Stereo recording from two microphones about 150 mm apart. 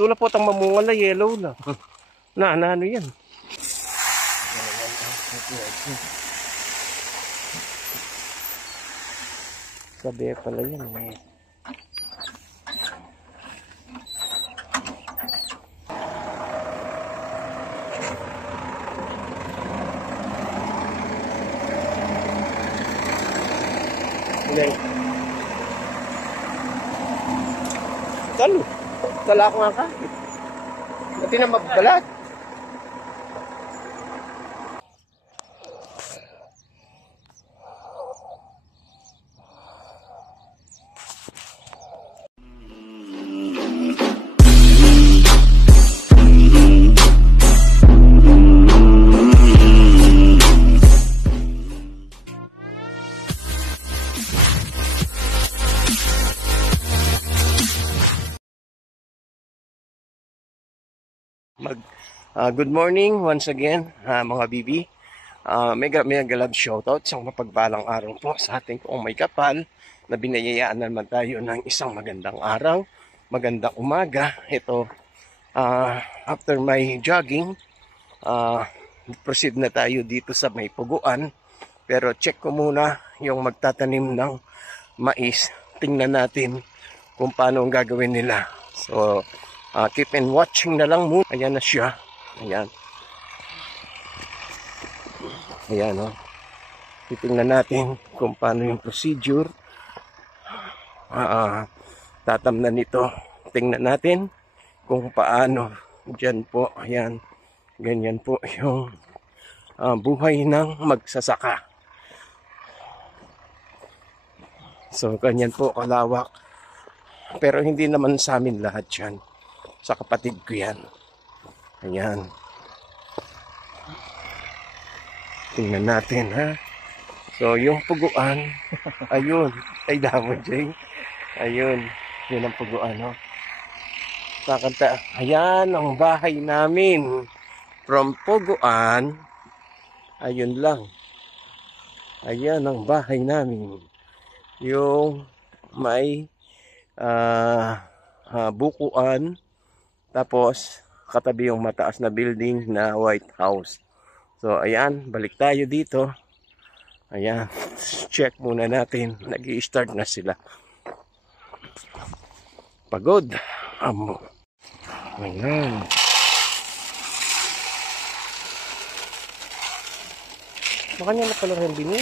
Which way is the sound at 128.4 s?
25° left (ahead or behind).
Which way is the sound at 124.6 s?
40° left (ahead or behind).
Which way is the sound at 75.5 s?
5° left (ahead or behind).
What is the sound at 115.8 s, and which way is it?
Speech, 5° right (ahead or behind).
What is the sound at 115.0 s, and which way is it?
Speech, 5° left (ahead or behind).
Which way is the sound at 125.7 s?
5° left (ahead or behind).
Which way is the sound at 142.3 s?
10° left (ahead or behind).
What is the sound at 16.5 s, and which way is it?
Vehicle, 5° left (ahead or behind).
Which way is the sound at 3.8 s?
20° left (ahead or behind).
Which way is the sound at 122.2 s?
20° left (ahead or behind).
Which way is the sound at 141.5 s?
40° left (ahead or behind).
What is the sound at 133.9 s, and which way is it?
Rub, 45° left (ahead or behind).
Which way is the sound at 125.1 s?
55° left (ahead or behind).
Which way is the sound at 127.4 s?
5° right (ahead or behind).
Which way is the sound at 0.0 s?
10° right (ahead or behind).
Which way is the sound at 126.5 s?
75° left (ahead or behind).